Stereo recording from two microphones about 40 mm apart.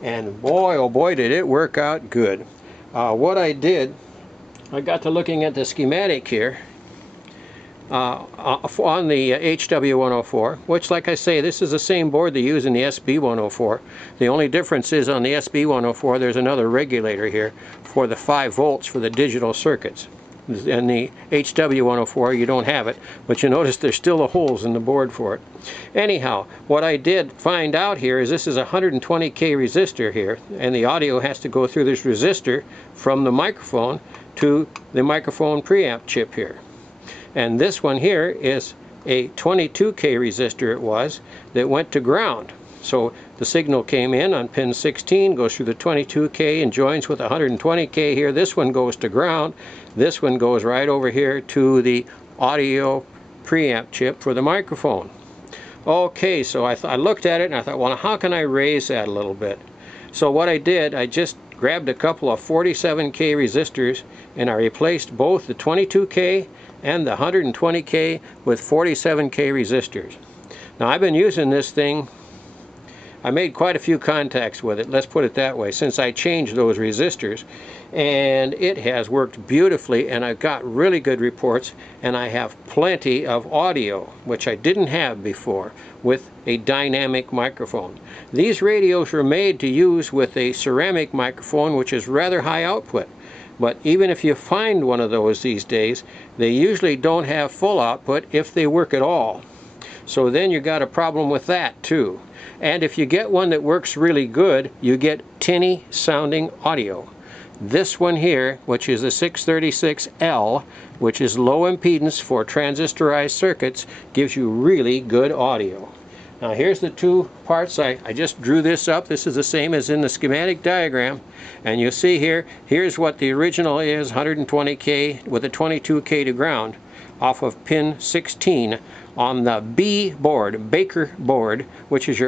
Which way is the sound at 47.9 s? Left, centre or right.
Left.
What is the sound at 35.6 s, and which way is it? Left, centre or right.
Speech, left.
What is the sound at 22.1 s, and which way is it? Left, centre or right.
Speech, centre.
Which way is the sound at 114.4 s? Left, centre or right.
Centre.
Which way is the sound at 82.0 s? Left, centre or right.
Centre.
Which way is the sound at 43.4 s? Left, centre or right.
Left.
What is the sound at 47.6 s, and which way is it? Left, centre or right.
Speech, centre.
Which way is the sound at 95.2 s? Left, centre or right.
Left.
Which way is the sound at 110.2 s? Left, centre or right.
Left.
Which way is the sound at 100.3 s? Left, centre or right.
Centre.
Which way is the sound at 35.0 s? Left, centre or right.
Centre.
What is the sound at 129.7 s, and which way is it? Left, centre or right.
Speech, left.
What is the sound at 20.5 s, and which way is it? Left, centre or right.
Speech, left.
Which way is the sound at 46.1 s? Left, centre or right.
Left.